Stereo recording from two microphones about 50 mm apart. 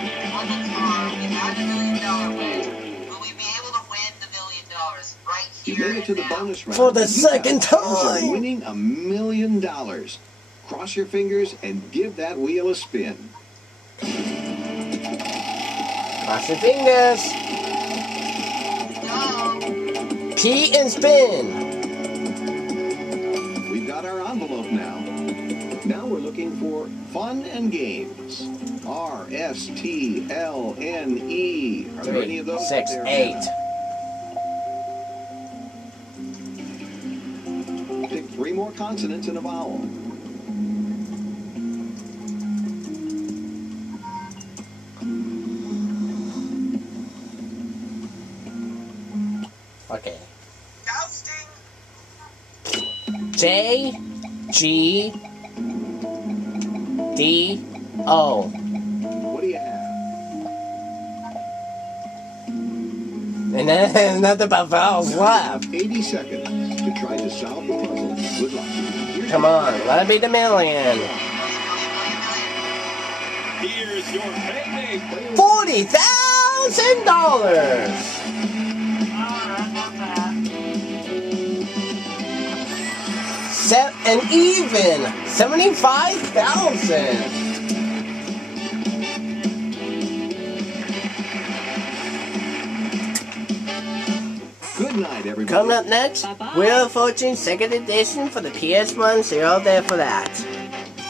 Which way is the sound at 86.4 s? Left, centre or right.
Left.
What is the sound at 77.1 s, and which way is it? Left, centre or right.
Speech, centre.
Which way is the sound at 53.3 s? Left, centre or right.
Left.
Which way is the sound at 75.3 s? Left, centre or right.
Left.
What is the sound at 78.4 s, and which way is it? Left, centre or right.
Vehicle, centre.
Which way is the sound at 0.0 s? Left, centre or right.
Centre.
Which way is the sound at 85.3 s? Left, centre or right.
Left.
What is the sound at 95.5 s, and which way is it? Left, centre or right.
Speech, left.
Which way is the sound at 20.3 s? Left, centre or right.
Left.